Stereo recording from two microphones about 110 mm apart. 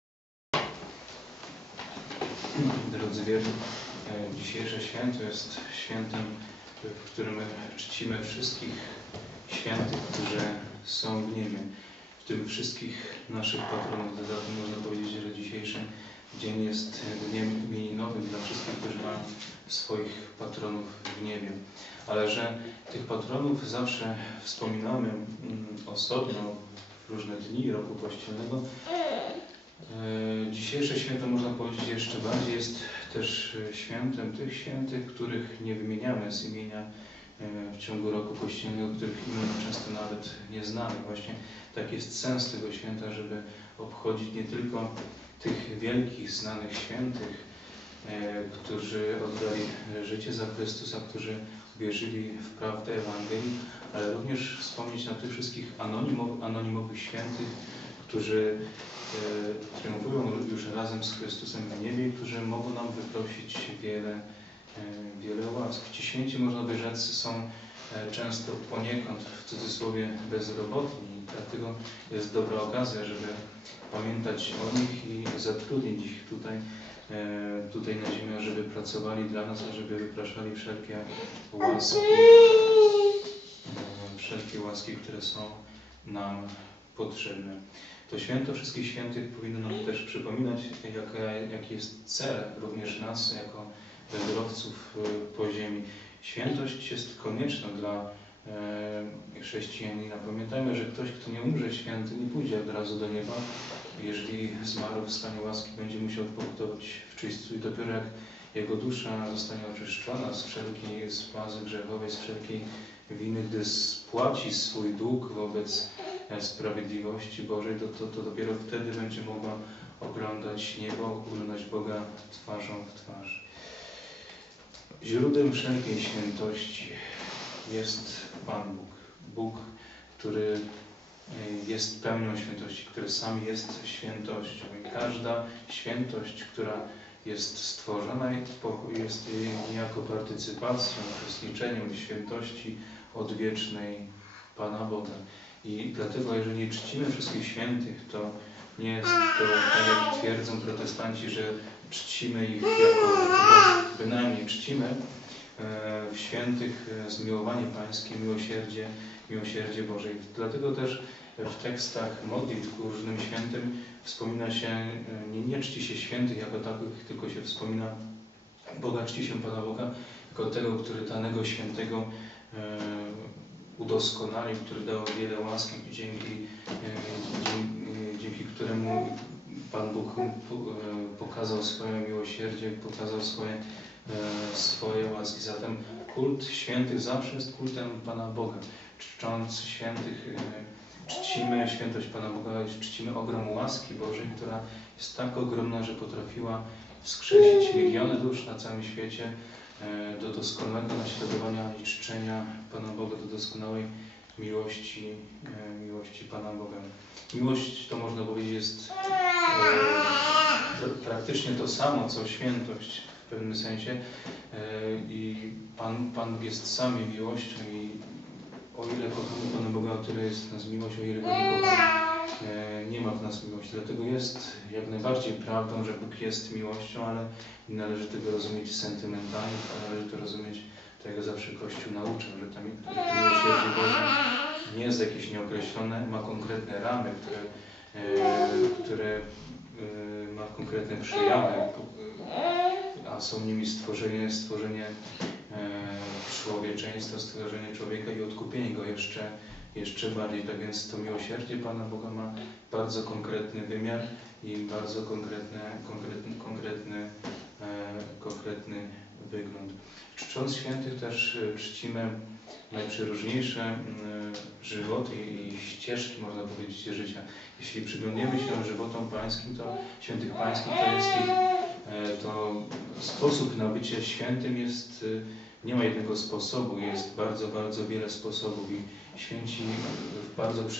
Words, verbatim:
Drodzy wierni, dzisiejsze święto jest świętem, w którym czcimy wszystkich świętych, którzy są w niebie. W tym wszystkich naszych patronów. Zatem można powiedzieć, że dzisiejszy dzień jest dniem imieninowym dla wszystkich, którzy mają swoich patronów w niebie. Ale że tych patronów zawsze wspominamy osobno w różne dni roku kościelnego, dzisiejsze święto, można powiedzieć, jeszcze bardziej jest też świętem tych świętych, których nie wymieniamy z imienia w ciągu roku kościelnego, których imion często nawet nie znamy. Właśnie tak jest sens tego święta, żeby obchodzić nie tylko tych wielkich, znanych świętych, którzy oddali życie za Chrystusa, którzy wierzyli w prawdę Ewangelii, ale również wspomnieć na tych wszystkich anonimowych, anonimowych świętych, którzy e, triumfują już razem z Chrystusem w niebie i którzy mogą nam wyprosić wiele, e, wiele łask. Ci święci, można by rzec, są e, często poniekąd, w cudzysłowie, bezrobotni. Dlatego jest dobra okazja, żeby pamiętać o nich i zatrudnić ich tutaj, e, tutaj na ziemi, żeby pracowali dla nas, a żeby wypraszali wszelkie łaski, e, wszelkie łaski, które są nam potrzebne. To święto wszystkich świętych powinno nam też przypominać, jaka, jaki jest cel również nas, jako wędrowców po ziemi. Świętość jest konieczna dla e, chrześcijanina. Pamiętajmy, że ktoś, kto nie umrze święty, nie pójdzie od razu do nieba. Jeżeli zmarł w stanie łaski, będzie musiał pokutować w czyśćcu i dopiero jak jego dusza zostanie oczyszczona z wszelkiej spazy grzechowej, z wszelkiej winy, gdy spłaci swój dług wobec sprawiedliwości Bożej, to, to, to dopiero wtedy będzie mogła oglądać niebo, oglądać Boga twarzą w twarz. Źródłem wszelkiej świętości jest Pan Bóg. Bóg, który jest pełnią świętości, który sam jest świętością. I każda świętość, która jest stworzona, jest niejako partycypacją, uczestniczeniem świętości odwiecznej Pana Boga. I dlatego, jeżeli czcimy wszystkich świętych, to nie jest to, tak jak twierdzą protestanci, że czcimy ich jako bynajmniej czcimy w świętych zmiłowanie Pańskie, miłosierdzie, miłosierdzie Boże. I dlatego też w tekstach modlitw ku różnym świętym wspomina się, nie, nie czci się świętych jako takich, tylko się wspomina Boga, czci się Pana Boga jako tego, który danego świętego e, udoskonalił, który dał wiele łaski, dzięki, dzięki, dzięki któremu Pan Bóg pokazał swoje miłosierdzie, pokazał swoje, swoje łaski. Zatem kult świętych zawsze jest kultem Pana Boga. Czcząc świętych, czcimy świętość Pana Boga, czcimy ogrom łaski Bożej, która jest tak ogromna, że potrafiła wskrzesić miliony dusz na całym świecie do doskonałego naśladowania i czczenia Pana Boga, do doskonałej miłości, miłości Pana Boga. Miłość, to można powiedzieć, jest e, praktycznie to samo, co świętość w pewnym sensie. E, I Pan, Pan jest sami miłością i o ile kochamy Pana Boga, o tyle jest w nas miłość, o ile Go nie kochamy, e, nie ma w nas miłości. Dlatego jest jak najbardziej prawdą, że Bóg jest miłością, ale nie należy tego rozumieć sentymentalnie, należy to rozumieć, tak jak zawsze Kościół nauczył, że to miłosierdzie Boże nie jest jakieś nieokreślone, ma konkretne ramy, które, e, które e, ma konkretne przejawy, a są nimi stworzenie, stworzenie e, człowieczeństwa, stworzenie człowieka i odkupienie go jeszcze, jeszcze bardziej. Tak więc to miłosierdzie Pana Boga ma bardzo konkretny wymiar i bardzo konkretny, konkretny, konkretny, e, konkretny wygląd. Czcząc świętych też czcimy najprzeróżniejsze e, żywoty i ścieżki, można powiedzieć, życia. Jeśli przyglądniemy się żywotom pańskim, to świętych pańskich, to jest ich, e, to sposób na bycie świętym jest, e, nie ma jednego sposobu, jest bardzo, bardzo wiele sposobów i święci w bardzo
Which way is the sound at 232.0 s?
5° left (ahead or behind).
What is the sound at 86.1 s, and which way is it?
A man's voice, 15° left (ahead or behind).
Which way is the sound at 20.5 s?
10° left (ahead or behind).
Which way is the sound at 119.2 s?
15° left (ahead or behind).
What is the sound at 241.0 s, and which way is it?
A man's voice, 5° left (ahead or behind).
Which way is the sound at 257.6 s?
15° left (ahead or behind).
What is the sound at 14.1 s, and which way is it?
A man's voice, 5° left (ahead or behind).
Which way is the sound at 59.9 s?
20° left (ahead or behind).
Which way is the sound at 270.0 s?
10° left (ahead or behind).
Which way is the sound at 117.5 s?
15° left (ahead or behind).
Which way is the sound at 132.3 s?
5° left (ahead or behind).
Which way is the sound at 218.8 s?
5° left (ahead or behind).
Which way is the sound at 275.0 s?
10° left (ahead or behind).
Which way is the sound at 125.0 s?
5° left (ahead or behind).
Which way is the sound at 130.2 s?
10° left (ahead or behind).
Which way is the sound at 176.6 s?
5° left (ahead or behind).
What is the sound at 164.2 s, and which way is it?
A man's voice, 5° left (ahead or behind).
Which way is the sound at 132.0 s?
15° left (ahead or behind).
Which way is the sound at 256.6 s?
10° left (ahead or behind).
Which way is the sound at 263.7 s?
15° left (ahead or behind).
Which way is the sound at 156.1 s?
5° left (ahead or behind).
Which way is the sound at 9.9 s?
5° left (ahead or behind).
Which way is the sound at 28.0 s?
5° left (ahead or behind).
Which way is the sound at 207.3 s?
5° left (ahead or behind).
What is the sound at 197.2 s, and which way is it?
A man's voice, 5° left (ahead or behind).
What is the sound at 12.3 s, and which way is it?
A man's voice, centre (ahead or behind).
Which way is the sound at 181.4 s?
Centre (ahead or behind).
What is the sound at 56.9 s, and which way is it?
A man's voice, 5° left (ahead or behind).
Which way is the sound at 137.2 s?
5° left (ahead or behind).